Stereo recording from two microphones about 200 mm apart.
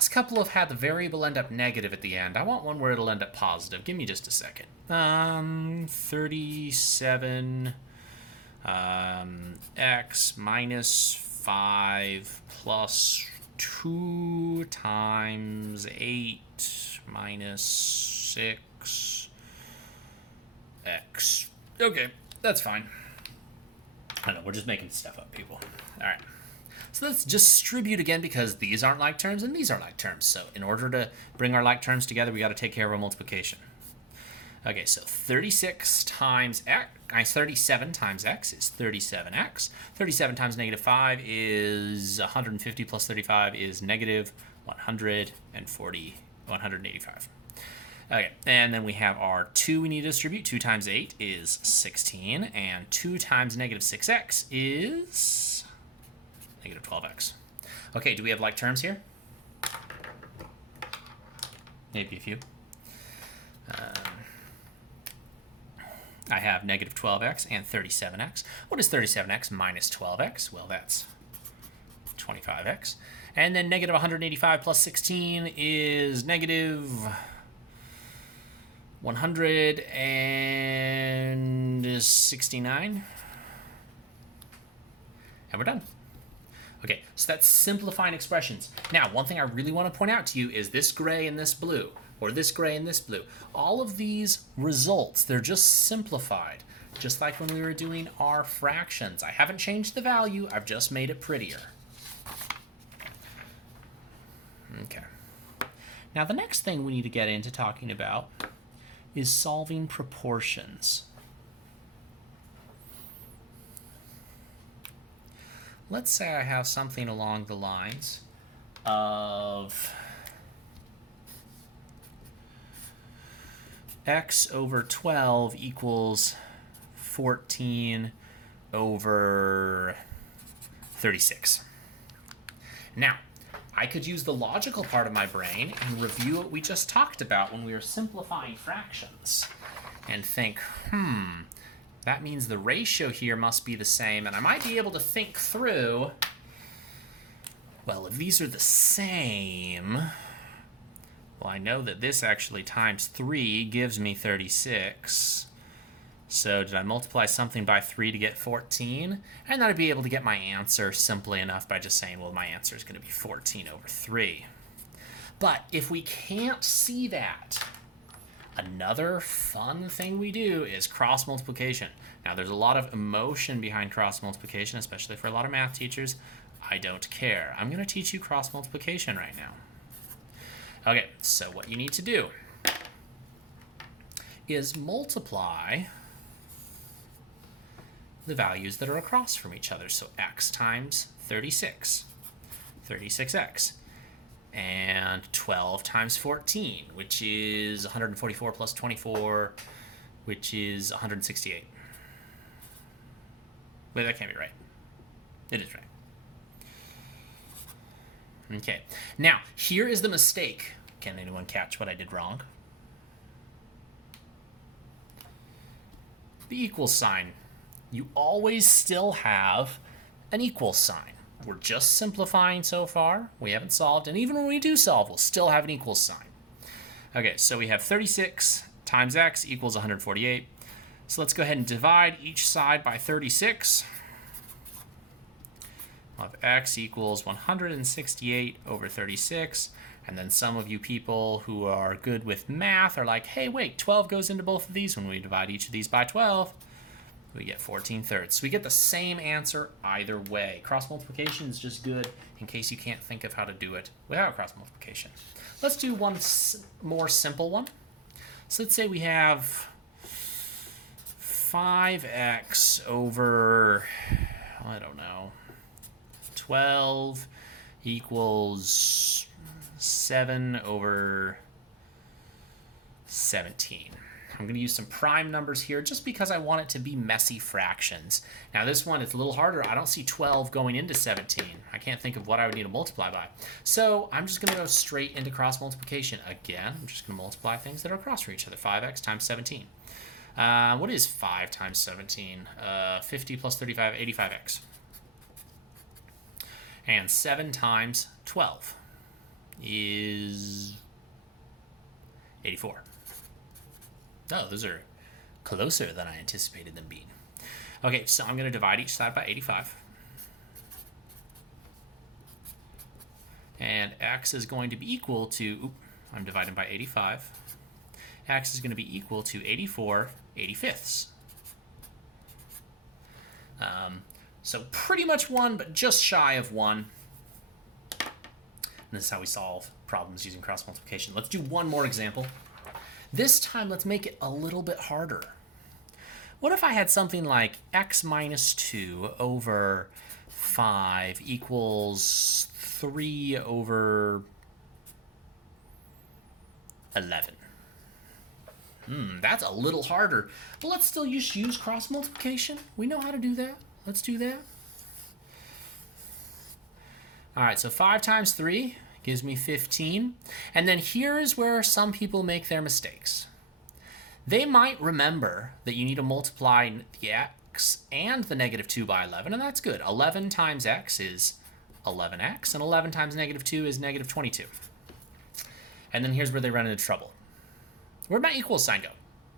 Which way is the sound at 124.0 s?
45° right (ahead or behind).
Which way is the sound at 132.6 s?
50° right (ahead or behind).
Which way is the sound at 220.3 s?
50° right (ahead or behind).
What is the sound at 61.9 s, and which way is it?
Speech, 40° right (ahead or behind).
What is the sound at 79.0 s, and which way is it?
Speech, 45° right (ahead or behind).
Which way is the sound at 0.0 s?
50° right (ahead or behind).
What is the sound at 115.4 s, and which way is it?
Speech, 50° right (ahead or behind).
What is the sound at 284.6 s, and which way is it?
Speech, 55° right (ahead or behind).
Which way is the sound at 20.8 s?
50° right (ahead or behind).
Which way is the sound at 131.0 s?
50° right (ahead or behind).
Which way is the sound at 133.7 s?
55° right (ahead or behind).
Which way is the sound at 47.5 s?
50° right (ahead or behind).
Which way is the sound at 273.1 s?
50° right (ahead or behind).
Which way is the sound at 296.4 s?
50° right (ahead or behind).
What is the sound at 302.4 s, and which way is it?
Speech, 50° right (ahead or behind).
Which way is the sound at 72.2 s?
45° right (ahead or behind).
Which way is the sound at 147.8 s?
50° right (ahead or behind).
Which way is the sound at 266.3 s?
50° right (ahead or behind).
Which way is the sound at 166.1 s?
50° right (ahead or behind).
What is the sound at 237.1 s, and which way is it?
Speech, 45° right (ahead or behind).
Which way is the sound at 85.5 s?
50° right (ahead or behind).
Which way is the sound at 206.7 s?
50° right (ahead or behind).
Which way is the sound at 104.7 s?
55° right (ahead or behind).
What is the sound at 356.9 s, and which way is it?
Speech, 50° right (ahead or behind).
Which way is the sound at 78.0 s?
45° right (ahead or behind).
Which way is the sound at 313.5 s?
50° right (ahead or behind).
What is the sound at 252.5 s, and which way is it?
Speech, 50° right (ahead or behind).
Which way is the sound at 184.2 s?
50° right (ahead or behind).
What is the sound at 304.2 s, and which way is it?
Speech, 50° right (ahead or behind).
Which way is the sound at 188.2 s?
50° right (ahead or behind).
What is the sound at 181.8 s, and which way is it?
Speech, 50° right (ahead or behind).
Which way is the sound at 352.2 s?
50° right (ahead or behind).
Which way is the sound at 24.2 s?
40° right (ahead or behind).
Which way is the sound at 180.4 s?
50° right (ahead or behind).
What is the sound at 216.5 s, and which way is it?
Speech, 50° right (ahead or behind).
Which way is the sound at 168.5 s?
45° right (ahead or behind).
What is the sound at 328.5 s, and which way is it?
Speech, 45° right (ahead or behind).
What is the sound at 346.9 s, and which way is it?
Speech, 50° right (ahead or behind).